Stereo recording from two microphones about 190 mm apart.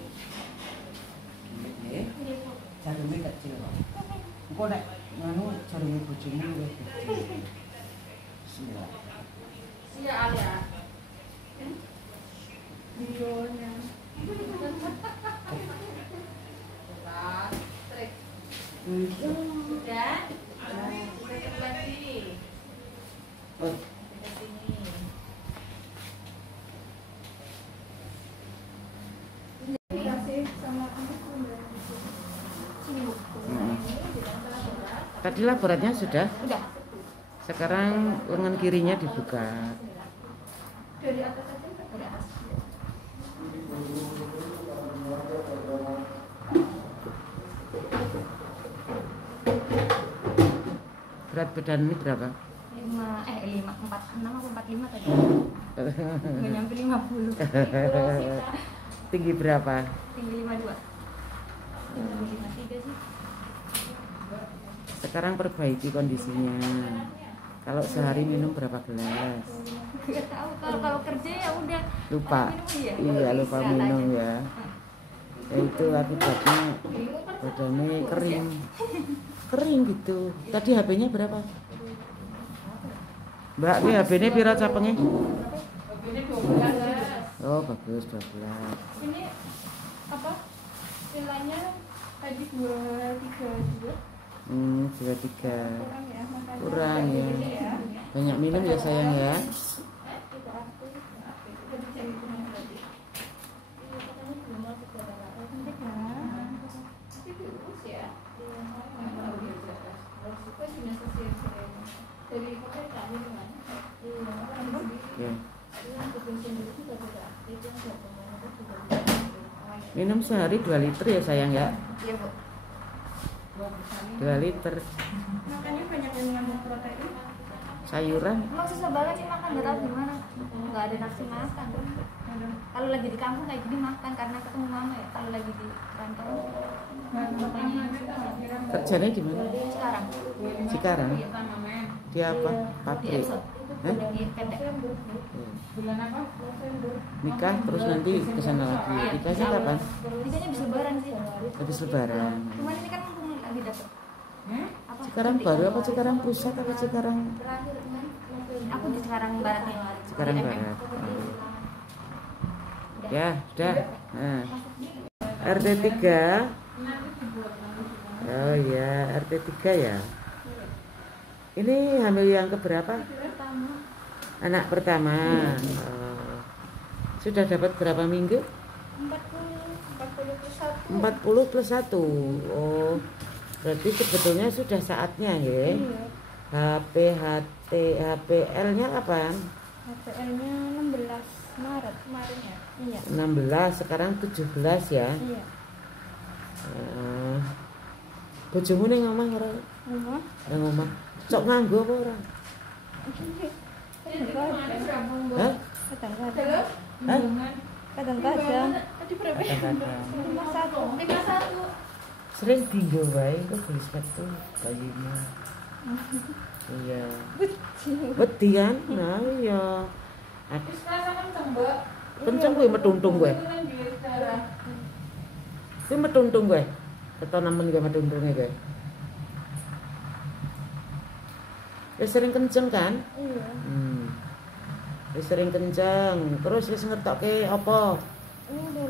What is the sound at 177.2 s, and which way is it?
Speech, 5° right (ahead or behind).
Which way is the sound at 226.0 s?
10° left (ahead or behind).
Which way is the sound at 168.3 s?
15° right (ahead or behind).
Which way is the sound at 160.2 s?
15° left (ahead or behind).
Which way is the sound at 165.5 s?
15° right (ahead or behind).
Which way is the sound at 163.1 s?
10° left (ahead or behind).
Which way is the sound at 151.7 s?
20° left (ahead or behind).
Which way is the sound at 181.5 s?
15° left (ahead or behind).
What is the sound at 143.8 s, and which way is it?
A woman's voice, 20° left (ahead or behind).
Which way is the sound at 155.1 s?
20° left (ahead or behind).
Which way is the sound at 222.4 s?
5° left (ahead or behind).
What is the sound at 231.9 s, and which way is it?
A woman's voice, 20° left (ahead or behind).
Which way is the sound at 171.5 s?
15° right (ahead or behind).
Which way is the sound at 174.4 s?
15° right (ahead or behind).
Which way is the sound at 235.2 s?
15° left (ahead or behind).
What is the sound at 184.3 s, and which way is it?
Speech, 5° left (ahead or behind).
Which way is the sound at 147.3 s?
20° left (ahead or behind).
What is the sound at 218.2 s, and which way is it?
Speech, 15° left (ahead or behind).